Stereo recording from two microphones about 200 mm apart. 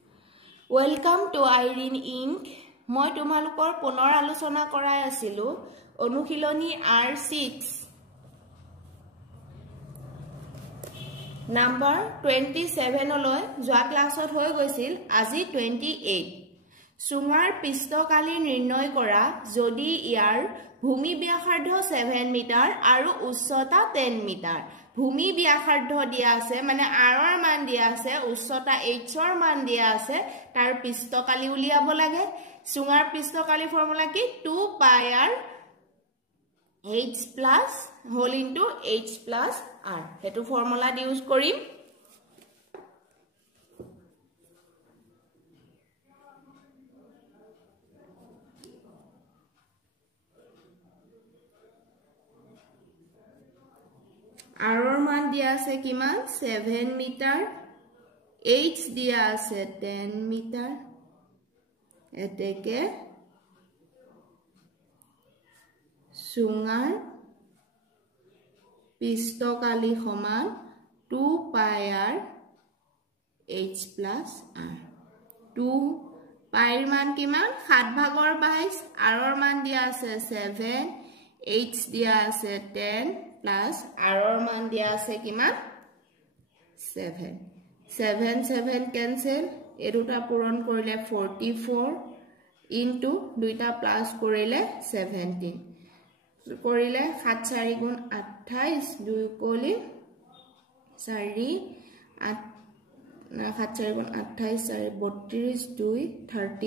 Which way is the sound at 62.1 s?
60° right (ahead or behind).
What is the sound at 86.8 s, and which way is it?
A woman's voice, 50° right (ahead or behind).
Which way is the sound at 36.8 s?
35° right (ahead or behind).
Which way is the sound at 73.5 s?
60° right (ahead or behind).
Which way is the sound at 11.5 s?
35° right (ahead or behind).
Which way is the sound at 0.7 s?
30° right (ahead or behind).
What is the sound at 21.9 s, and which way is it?
A woman's voice, 40° right (ahead or behind).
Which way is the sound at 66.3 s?
60° right (ahead or behind).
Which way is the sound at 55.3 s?
60° right (ahead or behind).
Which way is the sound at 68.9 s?
60° right (ahead or behind).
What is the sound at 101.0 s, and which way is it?
A woman's voice, 45° right (ahead or behind).